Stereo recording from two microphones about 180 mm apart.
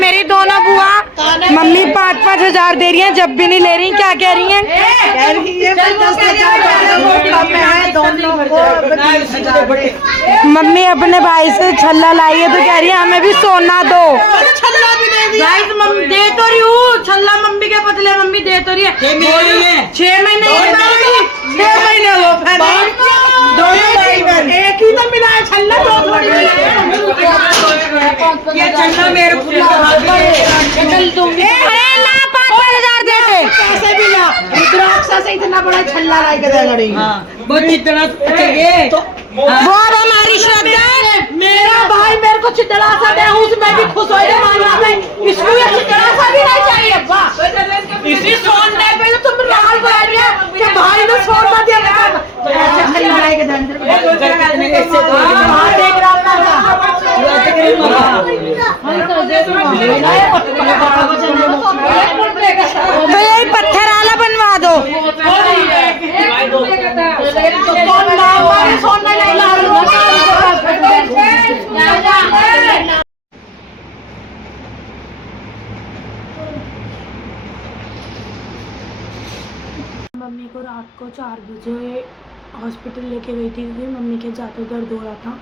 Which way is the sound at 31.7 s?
10° left (ahead or behind).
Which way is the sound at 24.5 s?
15° left (ahead or behind).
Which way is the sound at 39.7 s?
20° left (ahead or behind).